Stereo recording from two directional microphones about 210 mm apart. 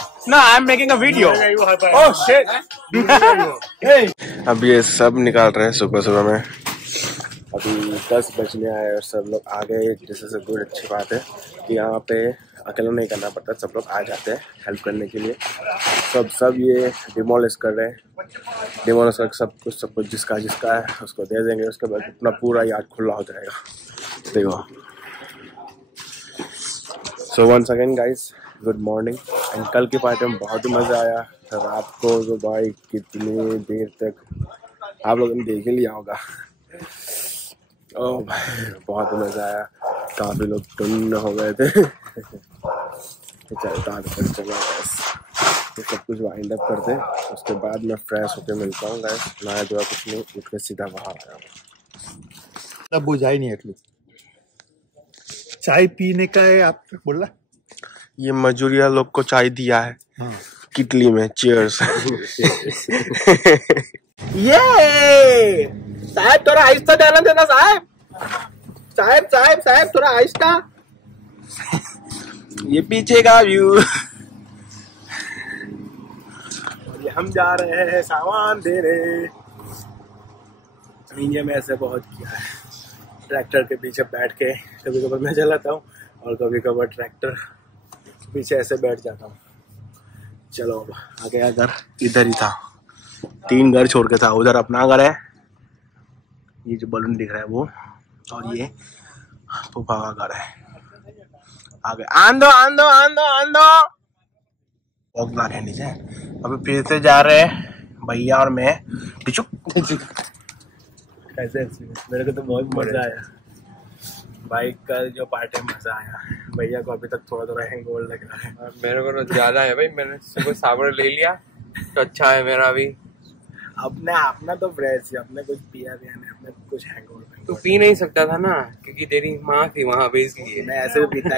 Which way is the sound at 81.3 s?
15° right (ahead or behind).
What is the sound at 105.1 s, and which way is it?
A man's voice, 10° right (ahead or behind).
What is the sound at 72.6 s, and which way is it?
Speech, centre (ahead or behind).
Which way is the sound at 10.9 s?
5° right (ahead or behind).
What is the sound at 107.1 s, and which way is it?
A man's voice, centre (ahead or behind).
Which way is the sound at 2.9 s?
5° right (ahead or behind).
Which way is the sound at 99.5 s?
20° right (ahead or behind).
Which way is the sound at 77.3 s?
15° right (ahead or behind).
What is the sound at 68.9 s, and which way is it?
A woman's voice, 25° right (ahead or behind).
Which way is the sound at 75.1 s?
5° right (ahead or behind).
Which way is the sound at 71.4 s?
20° right (ahead or behind).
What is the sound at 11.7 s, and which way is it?
Speech, 20° right (ahead or behind).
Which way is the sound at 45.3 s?
20° right (ahead or behind).